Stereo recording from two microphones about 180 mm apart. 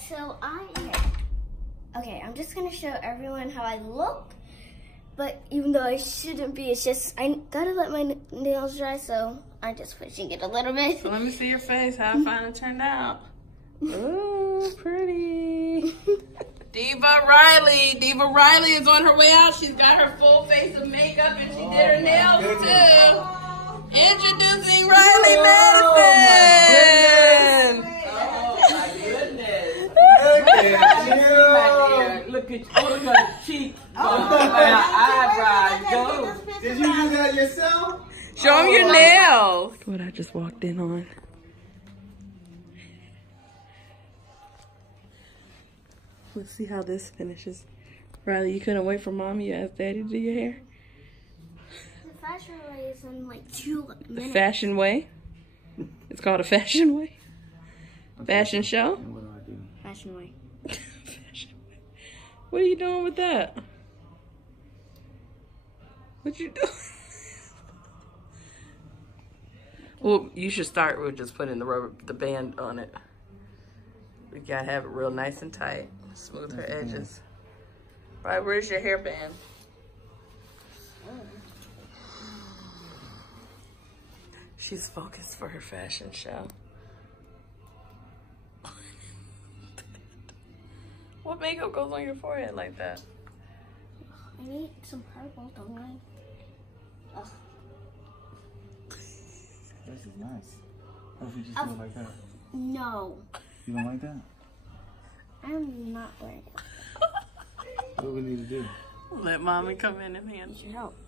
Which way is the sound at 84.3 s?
10° right (ahead or behind).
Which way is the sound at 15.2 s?
40° right (ahead or behind).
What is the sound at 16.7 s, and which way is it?
Speech, 5° left (ahead or behind).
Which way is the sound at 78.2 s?
15° right (ahead or behind).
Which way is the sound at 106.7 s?
30° right (ahead or behind).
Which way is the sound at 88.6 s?
10° right (ahead or behind).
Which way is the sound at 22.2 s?
45° left (ahead or behind).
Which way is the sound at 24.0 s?
30° left (ahead or behind).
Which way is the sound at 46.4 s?
20° right (ahead or behind).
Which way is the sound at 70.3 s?
Centre (ahead or behind).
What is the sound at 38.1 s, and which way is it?
A woman's voice, 15° right (ahead or behind).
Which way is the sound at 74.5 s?
10° right (ahead or behind).